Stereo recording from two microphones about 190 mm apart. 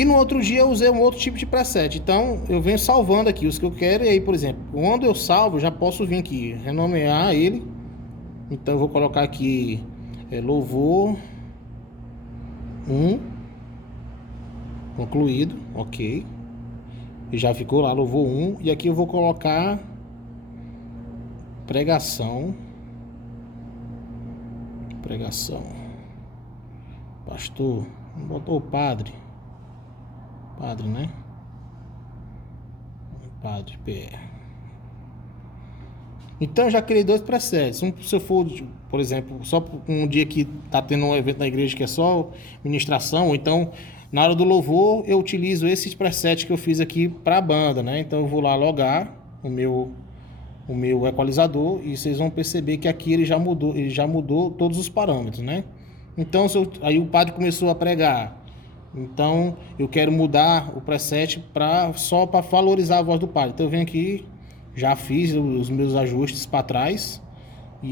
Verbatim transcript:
E no outro dia eu usei um outro tipo de preset. Então eu venho salvando aqui os que eu quero. E aí, por exemplo, quando eu salvo, eu já posso vir aqui, renomear ele. Então eu vou colocar aqui é, louvor um concluído, ok. E já ficou lá louvor um. E aqui eu vou colocar pregação. Pregação. Pastor. Não botou o padre. Padre, né? Padre P R. Então eu já criei dois presets. Um, se eu for, por exemplo, só um dia que tá tendo um evento na igreja que é só ministração, ou então na hora do louvor eu utilizo esses presets que eu fiz aqui para a banda, né? Então eu vou lá logar o meu o meu equalizador e vocês vão perceber que aqui ele já mudou, ele já mudou todos os parâmetros, né? Então se eu, aí o padre começou a pregar. Então eu quero mudar o preset para só para valorizar a voz do padre. Então eu venho aqui, já fiz os meus ajustes para trás.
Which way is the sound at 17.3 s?
50° left (ahead or behind).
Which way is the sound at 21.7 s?
55° left (ahead or behind).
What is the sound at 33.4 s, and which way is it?
Speech, 55° left (ahead or behind).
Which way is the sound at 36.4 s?
50° left (ahead or behind).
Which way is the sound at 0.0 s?
50° left (ahead or behind).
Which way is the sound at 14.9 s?
50° left (ahead or behind).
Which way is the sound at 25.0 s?
50° left (ahead or behind).